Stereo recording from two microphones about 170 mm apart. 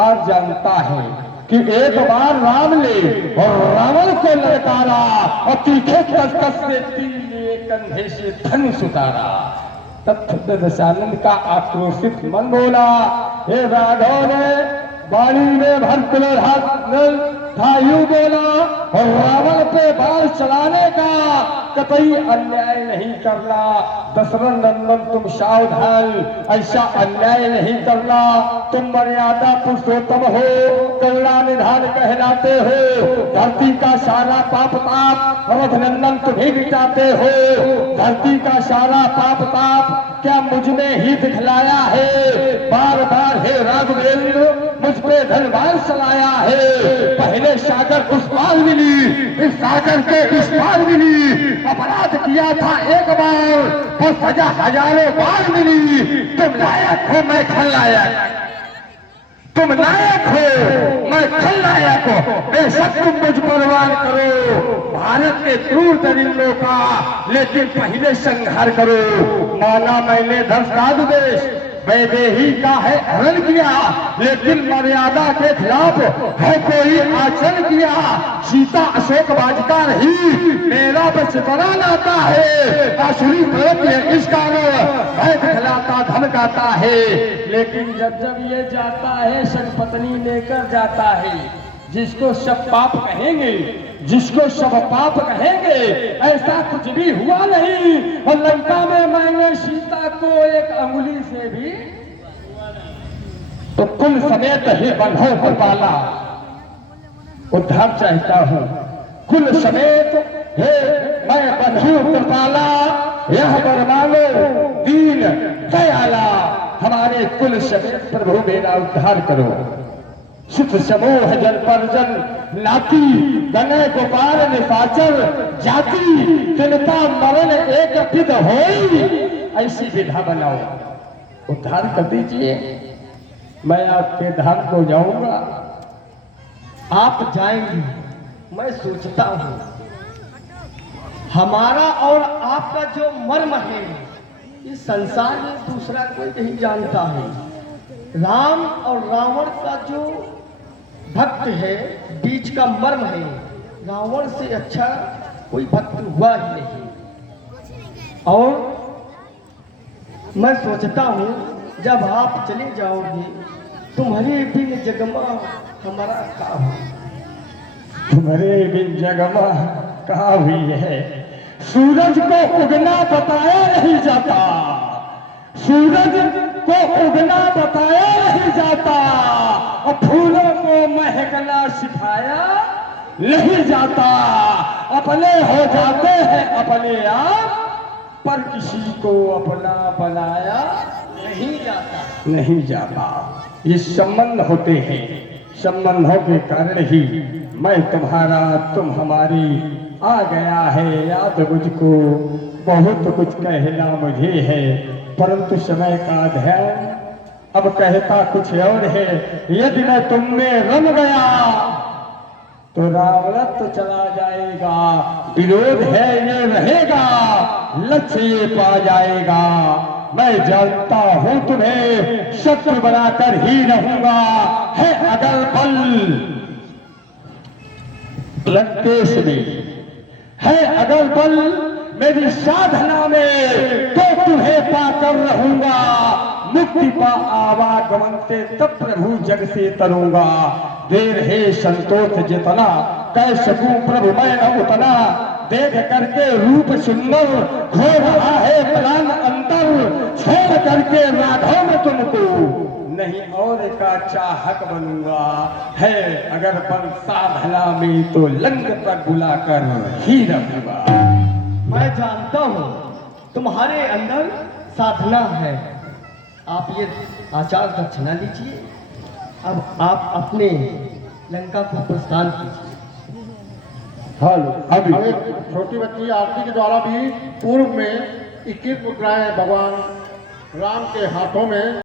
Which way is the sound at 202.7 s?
40° left (ahead or behind).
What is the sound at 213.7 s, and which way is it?
A man's voice, 40° left (ahead or behind).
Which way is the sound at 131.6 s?
40° left (ahead or behind).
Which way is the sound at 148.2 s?
40° left (ahead or behind).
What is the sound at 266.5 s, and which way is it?
A man's voice, 40° left (ahead or behind).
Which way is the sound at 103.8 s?
35° left (ahead or behind).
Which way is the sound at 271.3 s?
40° left (ahead or behind).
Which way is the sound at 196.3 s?
35° left (ahead or behind).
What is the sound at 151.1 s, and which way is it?
A man's voice, 40° left (ahead or behind).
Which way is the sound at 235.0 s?
40° left (ahead or behind).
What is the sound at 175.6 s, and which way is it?
A man's voice, 40° left (ahead or behind).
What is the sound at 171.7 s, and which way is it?
A man's voice, 40° left (ahead or behind).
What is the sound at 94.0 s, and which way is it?
A man's voice, 35° left (ahead or behind).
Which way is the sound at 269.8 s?
40° left (ahead or behind).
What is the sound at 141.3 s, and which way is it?
A man's voice, 40° left (ahead or behind).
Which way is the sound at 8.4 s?
40° left (ahead or behind).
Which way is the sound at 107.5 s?
40° left (ahead or behind).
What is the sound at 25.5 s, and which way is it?
A man's voice, 40° left (ahead or behind).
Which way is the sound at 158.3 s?
40° left (ahead or behind).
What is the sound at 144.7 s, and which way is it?
A man's voice, 40° left (ahead or behind).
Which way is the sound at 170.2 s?
40° left (ahead or behind).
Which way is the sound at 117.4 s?
40° left (ahead or behind).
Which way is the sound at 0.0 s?
35° left (ahead or behind).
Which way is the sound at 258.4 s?
40° left (ahead or behind).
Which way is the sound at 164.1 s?
40° left (ahead or behind).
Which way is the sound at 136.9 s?
40° left (ahead or behind).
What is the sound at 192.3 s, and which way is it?
A man's voice, 40° left (ahead or behind).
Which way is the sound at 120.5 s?
40° left (ahead or behind).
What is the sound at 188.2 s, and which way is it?
A man's voice, 40° left (ahead or behind).